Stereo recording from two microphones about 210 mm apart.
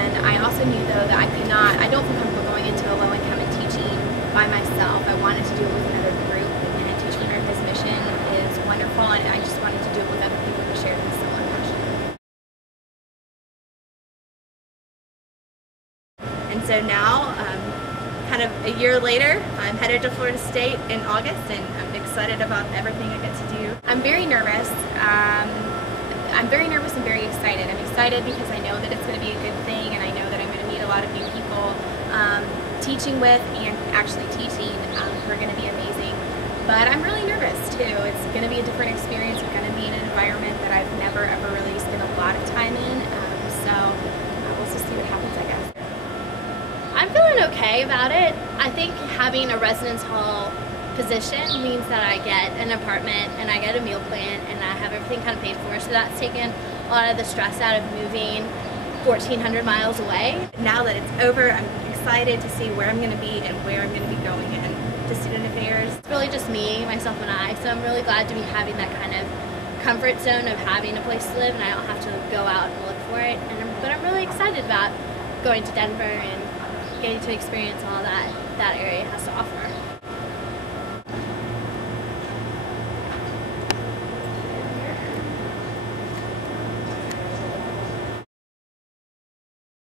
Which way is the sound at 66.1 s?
Centre (ahead or behind).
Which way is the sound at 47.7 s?
Centre (ahead or behind).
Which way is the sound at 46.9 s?
20° right (ahead or behind).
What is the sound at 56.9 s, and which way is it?
A woman's voice, centre (ahead or behind).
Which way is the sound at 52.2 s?
Centre (ahead or behind).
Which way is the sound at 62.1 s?
25° right (ahead or behind).